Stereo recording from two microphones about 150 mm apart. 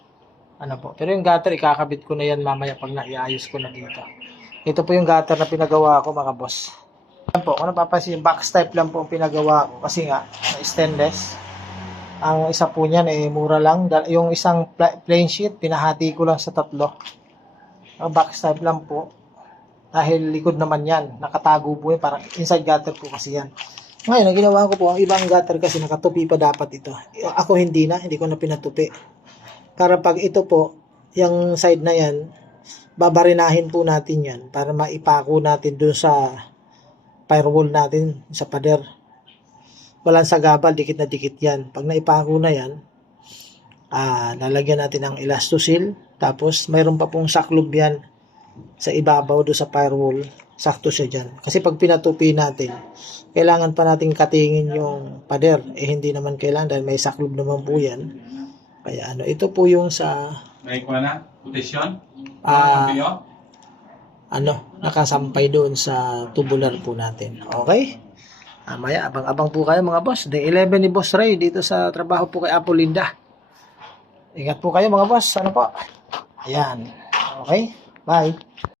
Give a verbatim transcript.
Ano po. Pero yung gutter, ikakabit ko na yan mamaya pag naiayos ko na dito. Ito po yung gutter na pinagawa ko mga boss. Yan po, kung napapansin, box type lang po ang pinagawa ko kasi nga, stainless. Ang isa po niyan eh, mura lang. Yung isang plain sheet, pinahati ko lang sa tatlo. Ang box type lang po. Dahil likod naman yan. Nakatago po yun. Parang inside gutter po kasi yan. Ngayon, ang ginawa ko po, ang ibang gutter kasi nakatupi pa dapat ito. Ako hindi na, hindi ko na pinatupi. Para pag ito po, yung side na yan, babarinahin po natin yan para maipako natin dun sa firewall natin, sa pader. Walang sagabal, dikit na dikit yan. Pag naipako na yan, ah, lalagyan natin ng elastosil. Tapos, mayroon pa pong saklob yan sa ibabaw do sa firewall. Sakto siya dyan. Kasi pag pinatupi natin, kailangan pa natin katingin yung pader. Eh, hindi naman kailangan dahil may saklob naman po yan. Kaya ano, ito po yung sa... May ko na? Quotation? Ah, uh, ano, nakasampay doon sa tubular po natin. Okay? Amaya, abang-abang po kayo mga boss. Day eleven ni Boss Ray dito sa trabaho po kay Apo Linda. Ingat po kayo mga boss. Ano po? Ayan. Okay? Bye.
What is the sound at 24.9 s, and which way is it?
A man's voice, 15° right (ahead or behind).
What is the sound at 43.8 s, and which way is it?
Speech, 20° right (ahead or behind).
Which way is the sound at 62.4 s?
30° right (ahead or behind).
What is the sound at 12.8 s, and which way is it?
Speech, 10° right (ahead or behind).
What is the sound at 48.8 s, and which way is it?
A man's voice, 20° right (ahead or behind).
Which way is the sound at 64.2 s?
35° right (ahead or behind).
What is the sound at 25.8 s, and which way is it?
Speech, 20° right (ahead or behind).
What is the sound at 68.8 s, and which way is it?
Speech, 5° right (ahead or behind).